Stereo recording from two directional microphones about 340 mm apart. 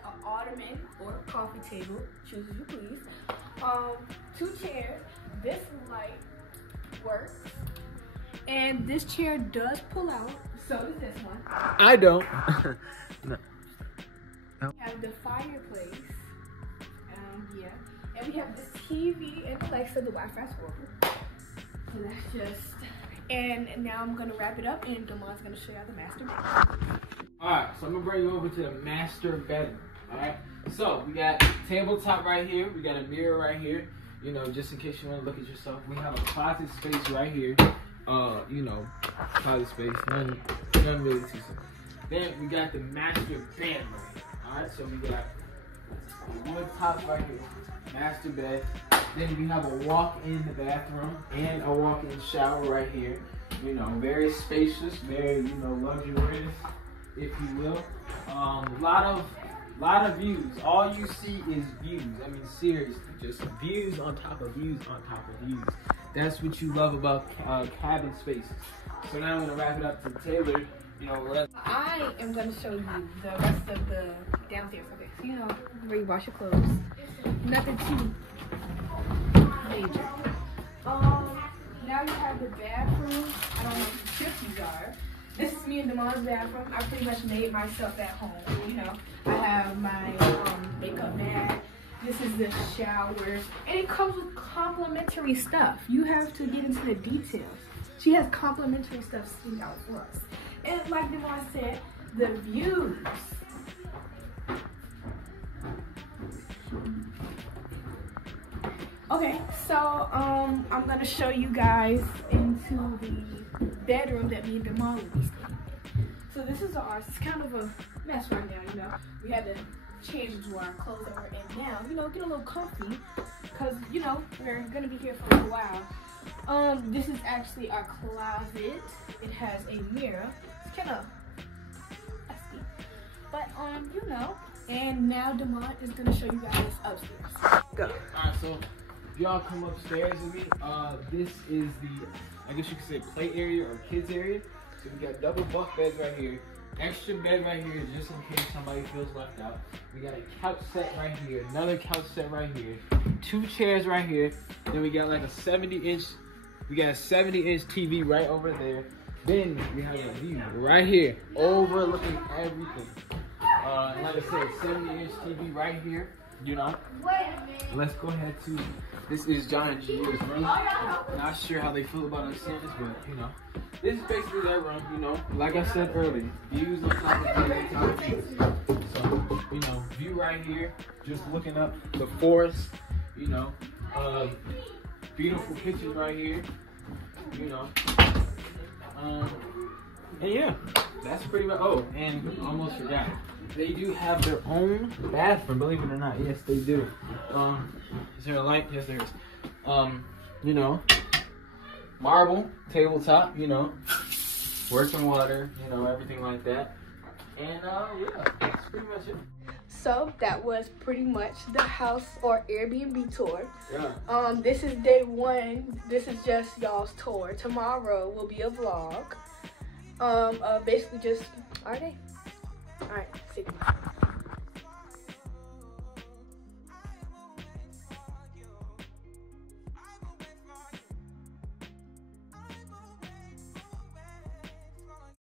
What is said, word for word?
an ottoman or coffee table, choose as you please. Um, two chairs. This light works, and this chair does pull out. So does this one. I don't. No. No. Have the fireplace. Um, yeah, and we have this T V in place of the Wi-Fi swivel. So that's just. And now I'm gonna wrap it up, and Damon's gonna show you the master bedroom. All right, so I'm gonna bring you over to the master bedroom. All right, so we got tabletop right here. We got a mirror right here. You know, just in case you want to look at yourself. We have a closet space right here. Uh, you know, closet space. None, none really too simple. Then we got the master bed right here. All right, so we got the wood top right here. Master bed. Then we have a walk-in the bathroom and a walk-in shower right here. You know, very spacious, very, you know, luxurious, if you will. Um, a lot of, lot of views. All you see is views. I mean, seriously, just views on top of views on top of views. That's what you love about uh, cabin spaces. So now I'm gonna wrap it up to Taylor. You know, let's I am gonna show you the rest of the downstairs. Okay, so you know where you wash your clothes. Nothing too major. Um, now you have the bathroom. I don't know what the shifties are. This is me and Damon's bathroom. I pretty much made myself at home. You know, I have my um, makeup bag. This is the shower, and it comes with complimentary stuff. You have to get into the details. She has complimentary stuff sitting out for us. And like Damon said, the views. Okay, so um, I'm gonna show you guys into the bedroom that me and Damon will be staying in. So this is ours. It's kind of a mess right now, you know. We had to change into our clothes that we're in now, you know, get a little comfy, because, you know, we're gonna be here for a while. Um, this is actually our closet. It has a mirror. It's kind of dusty, but um, you know. And now Damon is gonna show you guys upstairs. Go. All right, so y'all come upstairs with me. Uh, this is the, I guess you could say, play area or kids area. So we got double bunk beds right here. Extra bed right here, just in case somebody feels left out. We got a couch set right here, another couch set right here, two chairs right here. Then we got like a seventy inch, we got a seventy inch T V right over there. Then we have a view right here, overlooking everything. Uh, and like I said, seventy inch T V right here, you know. Let's go ahead to, this is John and Gia's room. Not sure how they feel about us saying this, but you know. This is basically their room, you know. Like I said earlier, views on top of the top of views. So, you know, view right here, just looking up the forest, you know. Um, beautiful pictures right here, you know. Um, and yeah, that's pretty much, oh, and almost forgot. They do have their own bathroom, believe it or not. Yes, they do. Um, is there a light? Yes, there is. Um, you know. Marble, tabletop, you know, working water, you know, everything like that. And uh, yeah, that's pretty much it. So that was pretty much the house or Airbnb tour. Yeah. Um, this is day one. This is just y'all's tour. Tomorrow will be a vlog. Um, uh, basically just our day. All right, see you.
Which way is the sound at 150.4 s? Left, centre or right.
Centre.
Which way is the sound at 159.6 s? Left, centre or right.
Centre.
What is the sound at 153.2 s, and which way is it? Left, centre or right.
Speech, centre.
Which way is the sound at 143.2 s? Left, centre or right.
Centre.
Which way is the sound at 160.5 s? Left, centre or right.
Left.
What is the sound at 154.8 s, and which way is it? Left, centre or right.
Speech, left.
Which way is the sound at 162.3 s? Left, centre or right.
Centre.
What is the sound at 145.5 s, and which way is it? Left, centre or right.
Speech, centre.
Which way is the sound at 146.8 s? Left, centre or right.
Left.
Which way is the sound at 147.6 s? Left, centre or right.
Centre.